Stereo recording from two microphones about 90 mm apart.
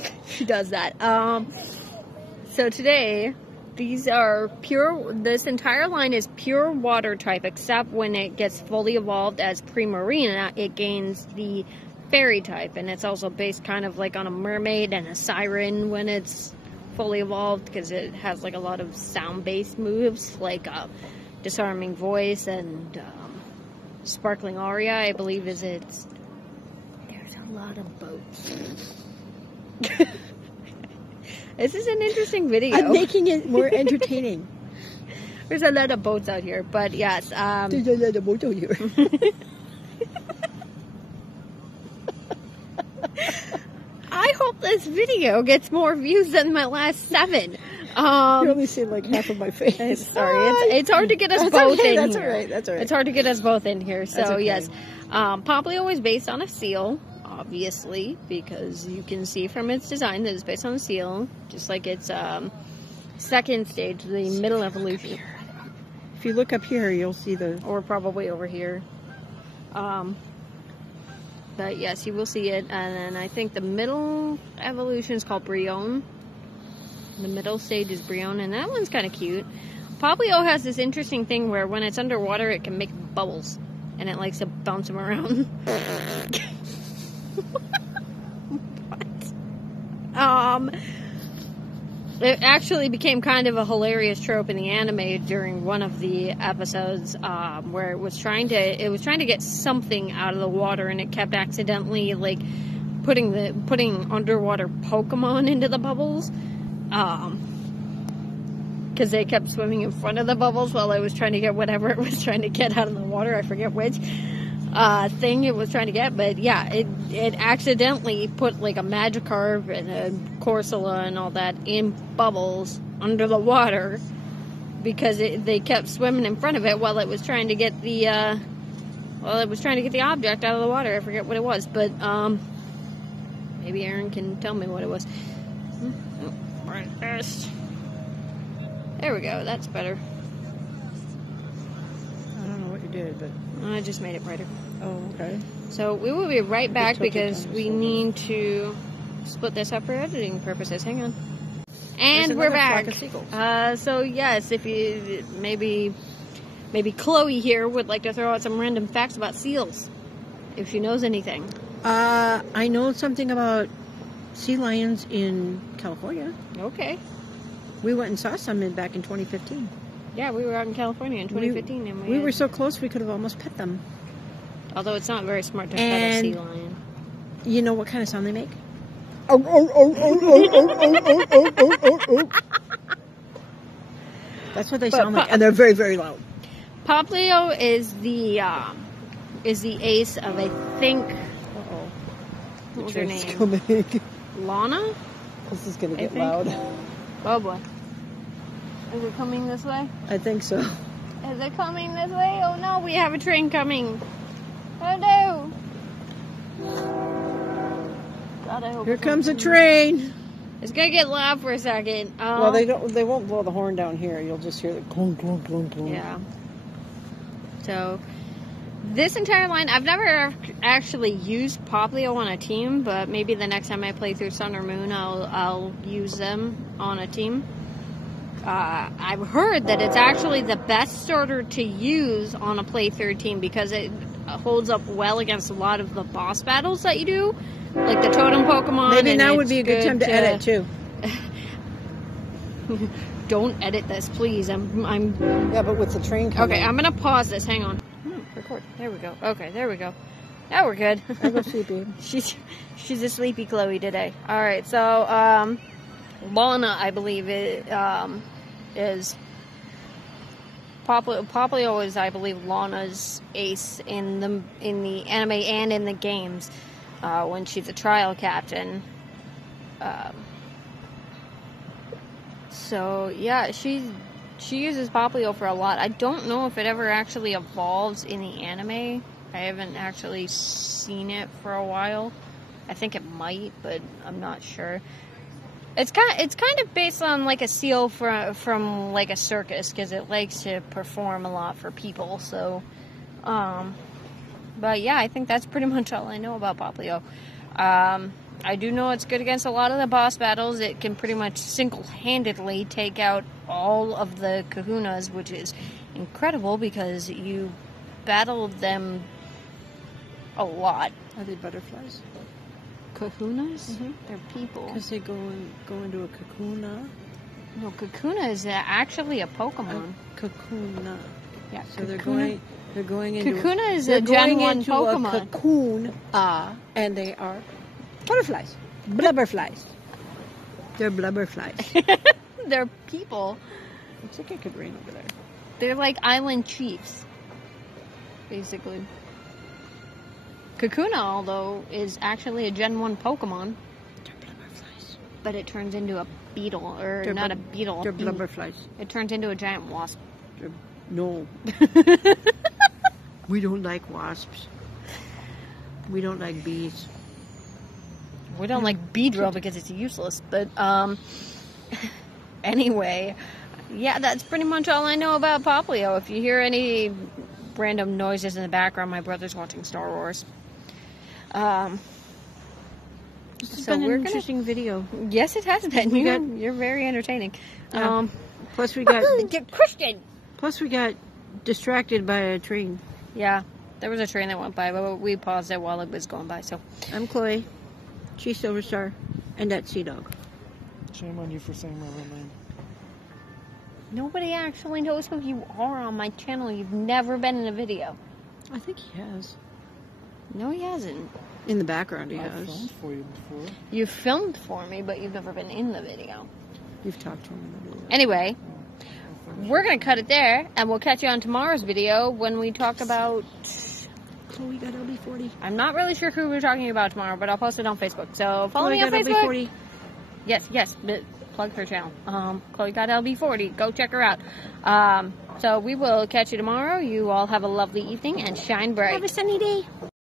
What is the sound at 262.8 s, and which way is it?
Speech, centre (ahead or behind).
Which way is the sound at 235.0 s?
5° right (ahead or behind).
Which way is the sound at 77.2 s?
15° right (ahead or behind).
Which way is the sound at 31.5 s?
5° right (ahead or behind).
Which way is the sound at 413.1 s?
25° right (ahead or behind).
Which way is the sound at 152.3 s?
15° right (ahead or behind).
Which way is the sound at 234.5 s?
15° right (ahead or behind).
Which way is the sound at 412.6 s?
45° right (ahead or behind).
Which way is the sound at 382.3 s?
15° left (ahead or behind).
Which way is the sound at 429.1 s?
5° left (ahead or behind).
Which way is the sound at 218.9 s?
10° right (ahead or behind).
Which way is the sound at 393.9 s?
15° right (ahead or behind).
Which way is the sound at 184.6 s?
10° right (ahead or behind).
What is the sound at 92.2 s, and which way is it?
Speech, 5° right (ahead or behind).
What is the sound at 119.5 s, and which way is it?
Speech, centre (ahead or behind).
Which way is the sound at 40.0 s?
5° right (ahead or behind).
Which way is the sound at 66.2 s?
5° left (ahead or behind).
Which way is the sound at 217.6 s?
5° right (ahead or behind).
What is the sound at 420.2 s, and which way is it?
Speech, 15° right (ahead or behind).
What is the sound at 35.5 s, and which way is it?
A woman's voice, 15° right (ahead or behind).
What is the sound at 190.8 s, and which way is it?
Speech, 15° right (ahead or behind).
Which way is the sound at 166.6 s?
5° right (ahead or behind).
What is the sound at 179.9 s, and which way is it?
Speech, 25° right (ahead or behind).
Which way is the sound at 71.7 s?
5° right (ahead or behind).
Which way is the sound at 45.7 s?
5° right (ahead or behind).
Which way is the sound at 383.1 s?
Centre (ahead or behind).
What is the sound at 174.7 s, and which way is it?
Speech, 5° right (ahead or behind).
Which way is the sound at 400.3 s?
Centre (ahead or behind).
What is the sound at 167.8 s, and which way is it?
Speech, centre (ahead or behind).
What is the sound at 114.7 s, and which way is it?
Speech, centre (ahead or behind).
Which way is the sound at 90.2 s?
Centre (ahead or behind).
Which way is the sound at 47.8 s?
Centre (ahead or behind).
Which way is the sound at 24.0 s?
10° right (ahead or behind).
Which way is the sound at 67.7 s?
15° right (ahead or behind).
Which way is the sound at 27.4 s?
20° right (ahead or behind).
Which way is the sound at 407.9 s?
Centre (ahead or behind).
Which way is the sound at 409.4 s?
10° right (ahead or behind).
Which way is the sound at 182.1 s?
25° right (ahead or behind).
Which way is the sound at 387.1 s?
15° left (ahead or behind).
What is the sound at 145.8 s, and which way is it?
A woman's voice, 5° right (ahead or behind).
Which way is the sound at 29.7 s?
10° right (ahead or behind).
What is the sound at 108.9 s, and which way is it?
Speech, 10° right (ahead or behind).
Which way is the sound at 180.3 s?
5° right (ahead or behind).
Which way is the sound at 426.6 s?
10° right (ahead or behind).